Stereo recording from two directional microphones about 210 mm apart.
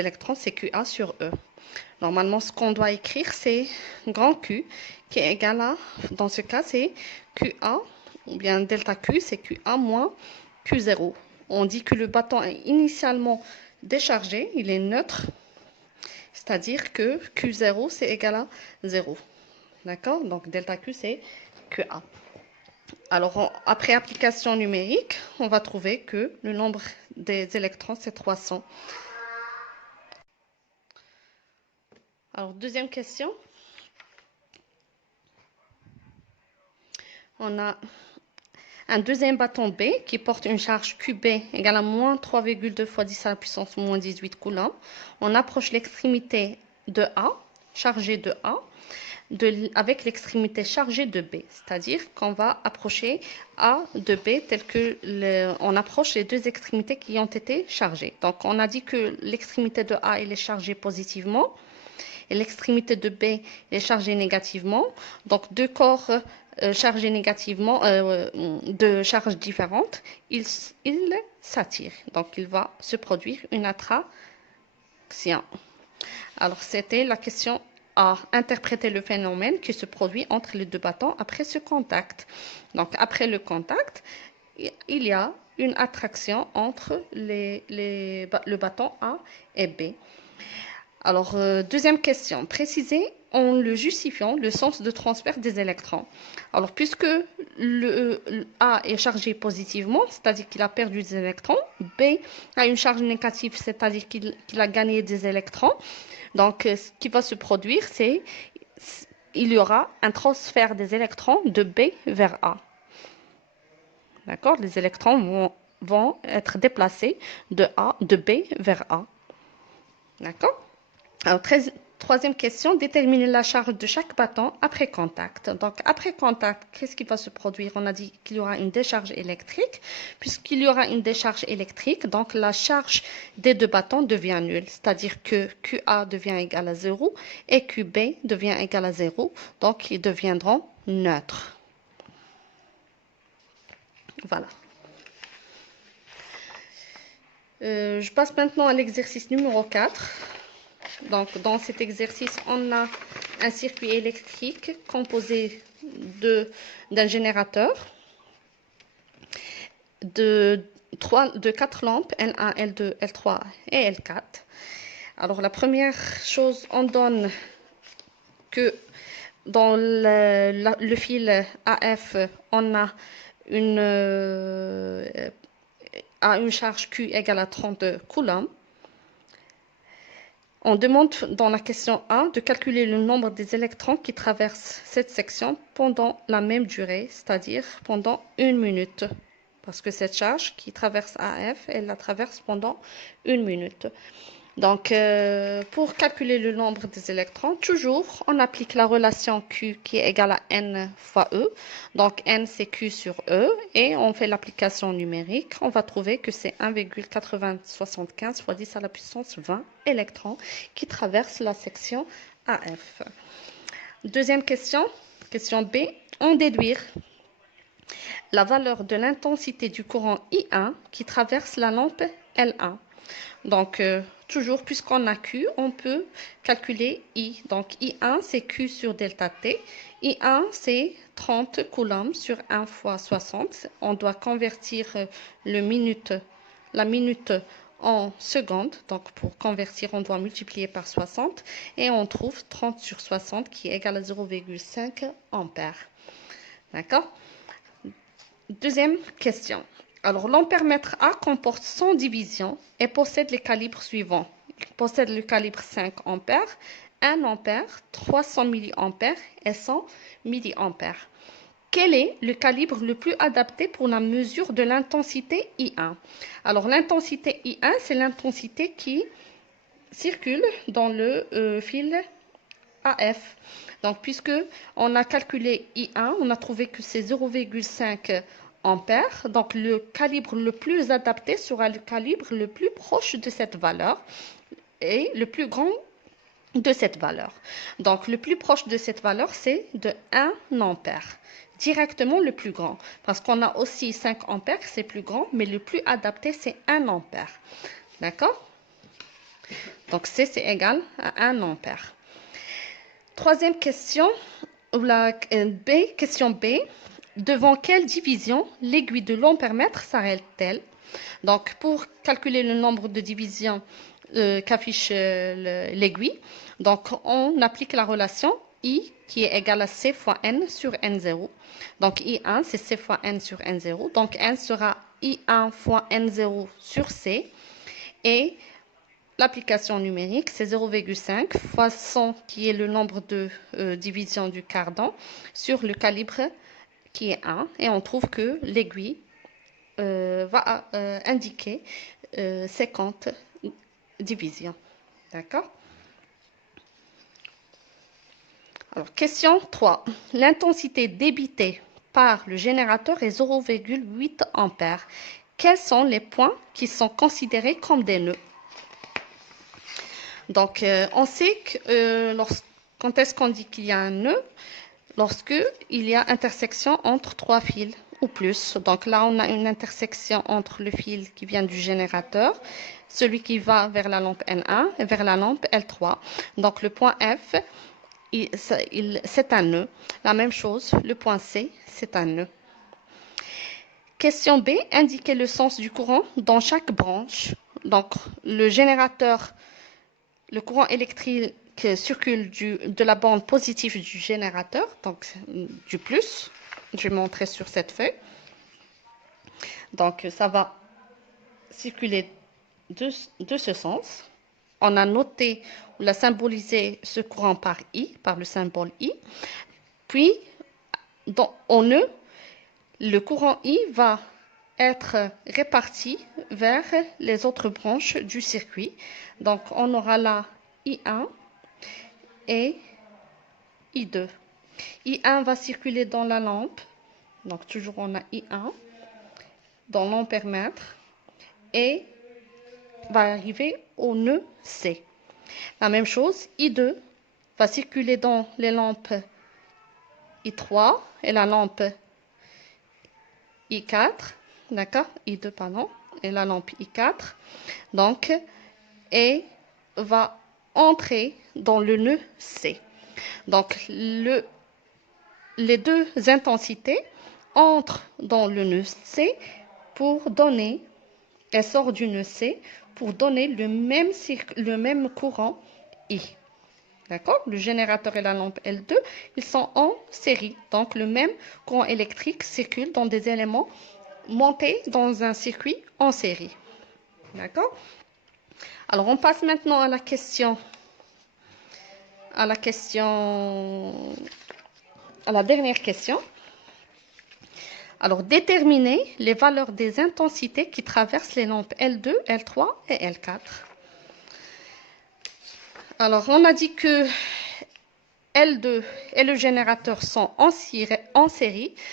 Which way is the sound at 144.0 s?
50° right (ahead or behind).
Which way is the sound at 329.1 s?
50° right (ahead or behind).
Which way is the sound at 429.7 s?
40° right (ahead or behind).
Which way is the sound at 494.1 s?
50° right (ahead or behind).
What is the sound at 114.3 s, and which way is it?
Speech, 50° right (ahead or behind).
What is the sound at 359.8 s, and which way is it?
Speech, 50° right (ahead or behind).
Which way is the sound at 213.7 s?
50° right (ahead or behind).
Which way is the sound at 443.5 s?
45° right (ahead or behind).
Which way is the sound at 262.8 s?
50° right (ahead or behind).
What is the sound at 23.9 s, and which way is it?
Speech, 50° right (ahead or behind).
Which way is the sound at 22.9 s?
50° right (ahead or behind).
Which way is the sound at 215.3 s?
50° right (ahead or behind).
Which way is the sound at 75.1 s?
50° right (ahead or behind).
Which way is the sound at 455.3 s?
50° right (ahead or behind).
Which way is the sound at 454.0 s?
50° right (ahead or behind).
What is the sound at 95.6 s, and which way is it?
Speech, 50° right (ahead or behind).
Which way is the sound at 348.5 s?
50° right (ahead or behind).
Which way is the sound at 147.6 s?
50° right (ahead or behind).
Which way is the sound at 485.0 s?
30° right (ahead or behind).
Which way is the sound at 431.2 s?
45° right (ahead or behind).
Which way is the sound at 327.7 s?
50° right (ahead or behind).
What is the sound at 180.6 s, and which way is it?
Speech, 50° right (ahead or behind).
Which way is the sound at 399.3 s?
45° right (ahead or behind).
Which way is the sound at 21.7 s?
10° right (ahead or behind).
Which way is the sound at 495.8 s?
50° right (ahead or behind).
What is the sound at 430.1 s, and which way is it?
Speech, 45° right (ahead or behind).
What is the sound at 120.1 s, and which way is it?
A woman's voice, 50° right (ahead or behind).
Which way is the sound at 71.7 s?
50° right (ahead or behind).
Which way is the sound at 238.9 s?
50° right (ahead or behind).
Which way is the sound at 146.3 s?
40° right (ahead or behind).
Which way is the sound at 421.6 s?
45° right (ahead or behind).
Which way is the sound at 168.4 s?
50° right (ahead or behind).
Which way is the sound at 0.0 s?
50° right (ahead or behind).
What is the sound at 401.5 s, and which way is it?
Speech, 35° right (ahead or behind).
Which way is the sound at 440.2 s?
45° right (ahead or behind).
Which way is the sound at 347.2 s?
45° right (ahead or behind).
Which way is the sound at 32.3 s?
45° right (ahead or behind).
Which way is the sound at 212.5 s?
50° right (ahead or behind).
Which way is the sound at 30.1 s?
35° right (ahead or behind).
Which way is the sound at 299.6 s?
50° right (ahead or behind).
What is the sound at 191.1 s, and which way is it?
Speech, 50° right (ahead or behind).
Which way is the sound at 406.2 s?
50° right (ahead or behind).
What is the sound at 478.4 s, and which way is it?
A woman's voice, 50° right (ahead or behind).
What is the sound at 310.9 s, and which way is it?
A woman's voice, 50° right (ahead or behind).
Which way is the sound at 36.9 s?
40° right (ahead or behind).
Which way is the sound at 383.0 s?
50° right (ahead or behind).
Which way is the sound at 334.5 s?
50° right (ahead or behind).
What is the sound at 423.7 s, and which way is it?
A woman's voice, 40° right (ahead or behind).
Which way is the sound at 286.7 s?
50° right (ahead or behind).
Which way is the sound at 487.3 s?
50° right (ahead or behind).